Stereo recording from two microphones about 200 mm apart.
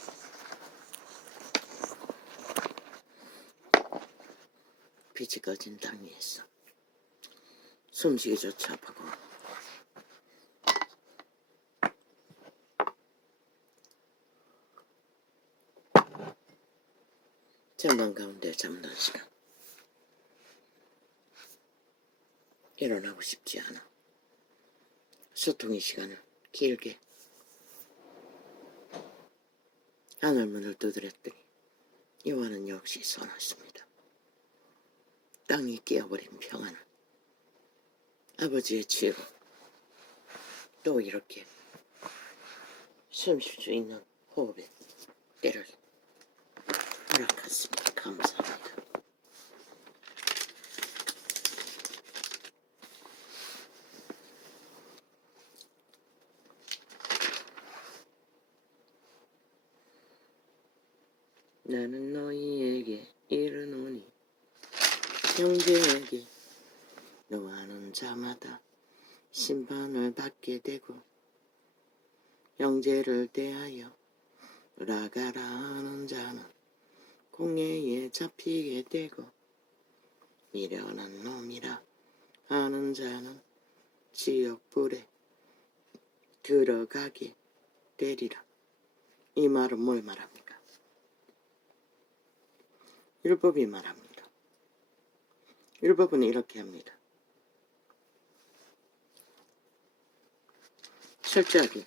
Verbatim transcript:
빛이 꺼진 땅 위에서 숨쉬기조차 아프고 전망 가운데 잠든 시간 일어나고 싶지 않아. 소통의 시간을 길게 하늘문을 두드렸더니 여호와는 역시 선하십니다. 땅이 깨어버린 평안을 아버지의 지혜로 또 이렇게 숨 쉴 수 있는 호흡의 때를 허락하십니다. 감사합니다. 나는 너희에게 이르노니 형제에게 노하는 자마다 심판을 받게 되고 형제를 대하여 돌아가라 하는 자는 공회에 잡히게 되고 미련한 놈이라 하는 자는 지옥불에 들어가게 되리라. 이 말은 뭘 말합니까? 율법이 말합니다. 율법은 이렇게 합니다. 철저하게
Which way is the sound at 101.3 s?
40° right (ahead or behind).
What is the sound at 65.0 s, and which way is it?
Crumpling, 45° right (ahead or behind).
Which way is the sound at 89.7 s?
40° right (ahead or behind).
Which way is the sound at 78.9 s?
40° right (ahead or behind).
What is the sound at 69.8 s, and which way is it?
Music, 40° right (ahead or behind).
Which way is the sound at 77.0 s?
40° right (ahead or behind).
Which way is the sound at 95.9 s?
40° right (ahead or behind).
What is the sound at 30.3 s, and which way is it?
Speech, 45° right (ahead or behind).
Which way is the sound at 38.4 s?
40° right (ahead or behind).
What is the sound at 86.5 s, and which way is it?
Speech, 40° right (ahead or behind).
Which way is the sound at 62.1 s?
45° right (ahead or behind).